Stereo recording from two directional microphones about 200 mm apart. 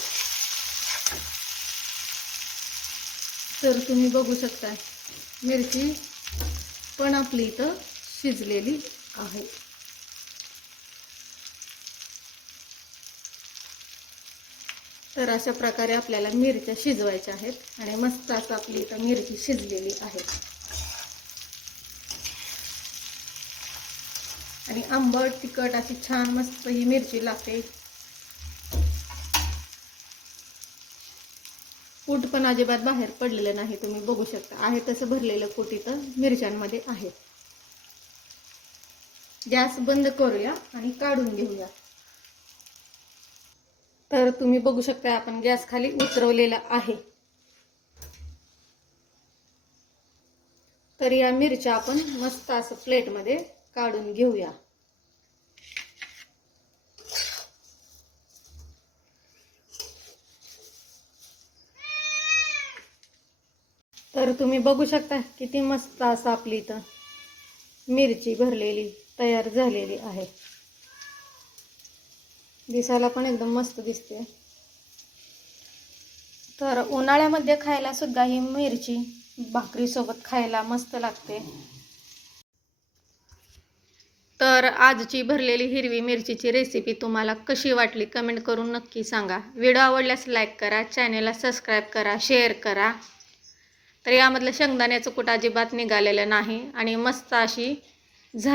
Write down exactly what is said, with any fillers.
तर तुम्ही बघू शकता मिरची पण आपली इथं शिजलेली आहे. तर अशा प्रकारे आपल्याला मिरच्या शिजवायच्या आहेत आणि मस्त असं आपली इथं मिरची शिजलेली आहे. आणि आंबट तिखट अशी छान मस्त ही मिरची लागते. कूट पण अजिबात बाहेर पडलेलं नाही, तुम्ही बघू शकता. आहे तसं भरलेलं कूट इथं मिरच्यांमध्ये आहे. गॅस बंद करूया आणि काढून घेऊया. तर तुम्ही बघू शकता आपण गॅस खाली उतरवलेला आहे. तर या मिरच्या आपण मस्त असं प्लेटमध्ये काढून घेऊया. तर तुम्ही बघू शकता किती मस्त असं आपली इथं मिरची भरलेली तयार झालेली आहे. दिसायला पण एकदम मस्त दिसते. तर उन्हाळ्यामध्ये खायला सुद्धा ही मिरची भाकरीसोबत खायला मस्त लागते. तर आजची भरलेली हिरवी मिरचीची रेसिपी तुम्हाला कशी वाटली कमेंट करून नक्की सांगा. व्हिडिओ आवडल्यास लाईक करा, चॅनलला सबस्क्राईब करा, शेअर करा. तर यामधलं शेंगदाण्याचं कूट अजिबात निघालेलं नाही आणि मस्त अशी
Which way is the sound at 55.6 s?
Centre (ahead or behind).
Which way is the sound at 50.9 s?
35° left (ahead or behind).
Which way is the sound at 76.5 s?
Centre (ahead or behind).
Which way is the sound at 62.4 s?
Centre (ahead or behind).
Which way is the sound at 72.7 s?
15° left (ahead or behind).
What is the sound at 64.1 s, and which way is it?
Speech, 10° left (ahead or behind).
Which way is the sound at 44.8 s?
35° left (ahead or behind).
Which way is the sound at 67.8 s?
10° left (ahead or behind).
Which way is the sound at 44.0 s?
10° left (ahead or behind).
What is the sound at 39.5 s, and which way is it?
A woman's voice, 45° left (ahead or behind).